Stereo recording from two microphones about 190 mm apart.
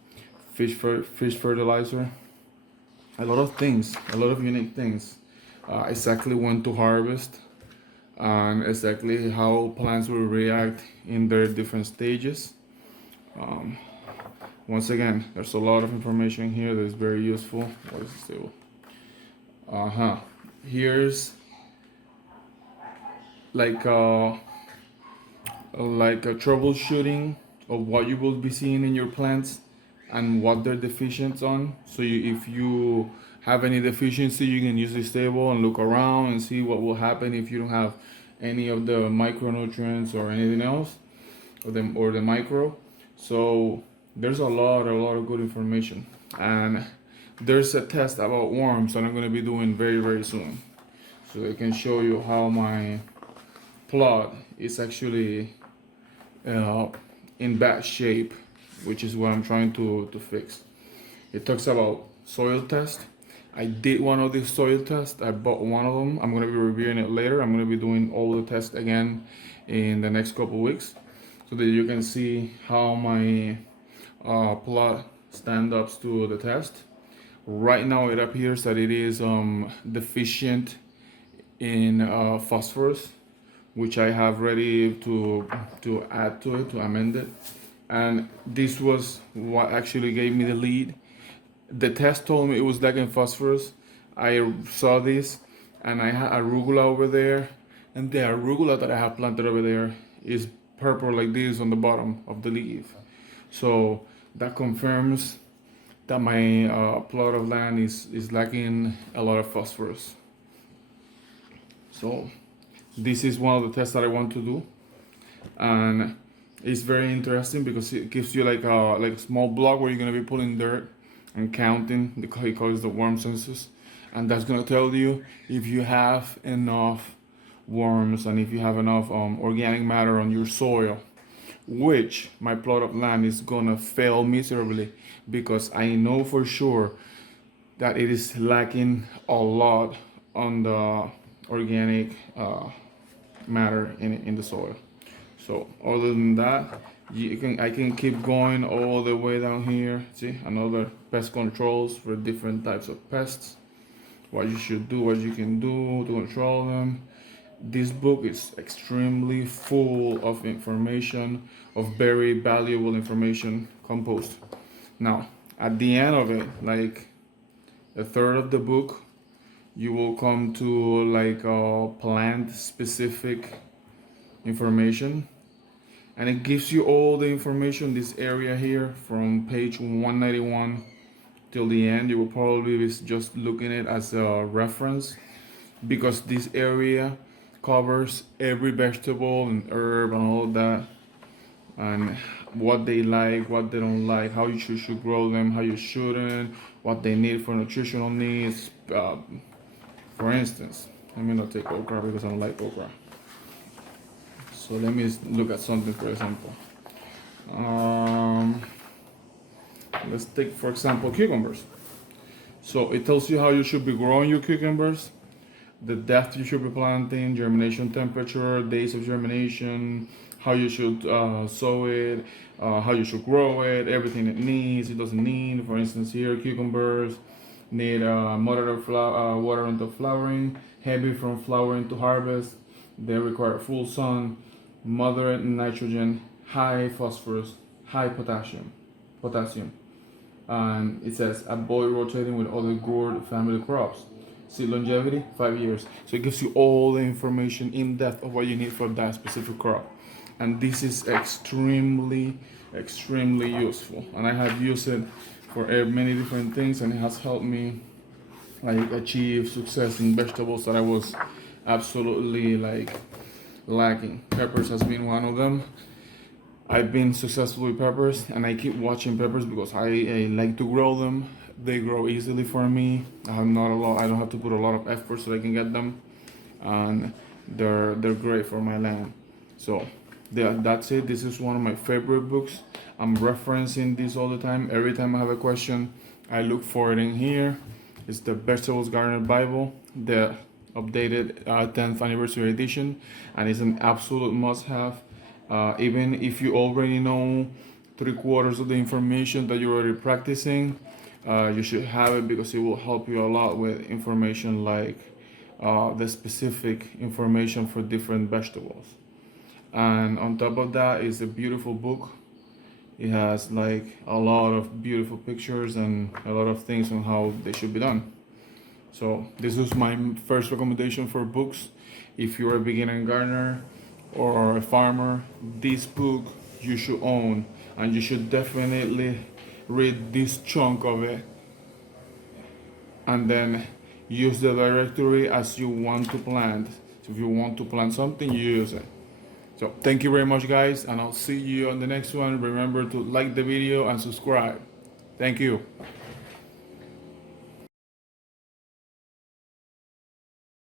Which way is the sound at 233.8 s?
40° right (ahead or behind).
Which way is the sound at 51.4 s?
55° right (ahead or behind).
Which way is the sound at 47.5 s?
55° right (ahead or behind).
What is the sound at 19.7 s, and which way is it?
Speech, 50° right (ahead or behind).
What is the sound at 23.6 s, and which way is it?
Speech, 55° right (ahead or behind).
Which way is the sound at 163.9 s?
50° right (ahead or behind).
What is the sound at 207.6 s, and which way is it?
Speech, 50° right (ahead or behind).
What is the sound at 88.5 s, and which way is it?
Speech, 55° right (ahead or behind).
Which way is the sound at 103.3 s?
50° right (ahead or behind).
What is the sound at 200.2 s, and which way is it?
Speech, 55° right (ahead or behind).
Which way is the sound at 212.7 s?
50° right (ahead or behind).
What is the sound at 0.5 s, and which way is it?
Speech, 45° right (ahead or behind).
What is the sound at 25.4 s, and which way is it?
Speech, 50° right (ahead or behind).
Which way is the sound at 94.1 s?
50° right (ahead or behind).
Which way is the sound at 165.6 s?
45° right (ahead or behind).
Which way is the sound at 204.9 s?
55° right (ahead or behind).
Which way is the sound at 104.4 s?
55° right (ahead or behind).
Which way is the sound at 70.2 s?
55° right (ahead or behind).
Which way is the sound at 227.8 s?
45° right (ahead or behind).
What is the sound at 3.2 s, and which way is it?
Speech, 40° right (ahead or behind).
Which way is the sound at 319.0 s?
50° right (ahead or behind).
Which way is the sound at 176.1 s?
50° right (ahead or behind).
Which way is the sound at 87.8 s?
55° right (ahead or behind).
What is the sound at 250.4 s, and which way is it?
Speech, 55° right (ahead or behind).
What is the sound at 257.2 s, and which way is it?
Speech, 50° right (ahead or behind).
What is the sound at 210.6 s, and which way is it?
Speech, 55° right (ahead or behind).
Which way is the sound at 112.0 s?
55° right (ahead or behind).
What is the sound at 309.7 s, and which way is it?
Speech, 50° right (ahead or behind).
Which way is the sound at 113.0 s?
40° right (ahead or behind).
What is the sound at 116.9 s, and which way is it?
Speech, 55° right (ahead or behind).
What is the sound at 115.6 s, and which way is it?
A man's voice, 55° right (ahead or behind).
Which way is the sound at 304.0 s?
45° right (ahead or behind).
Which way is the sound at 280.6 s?
45° right (ahead or behind).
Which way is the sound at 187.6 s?
55° right (ahead or behind).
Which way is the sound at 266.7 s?
45° right (ahead or behind).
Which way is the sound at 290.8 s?
40° right (ahead or behind).